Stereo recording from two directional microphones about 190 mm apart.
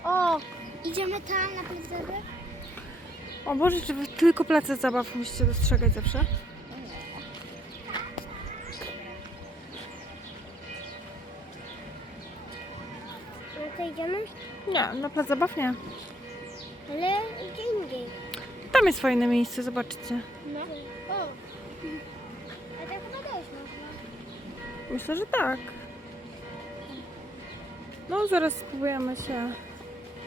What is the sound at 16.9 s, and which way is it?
A child's voice, 25° left (ahead or behind).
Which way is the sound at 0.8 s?
25° right (ahead or behind).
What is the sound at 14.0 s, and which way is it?
Speech, 25° left (ahead or behind).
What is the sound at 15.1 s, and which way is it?
Speech, 15° left (ahead or behind).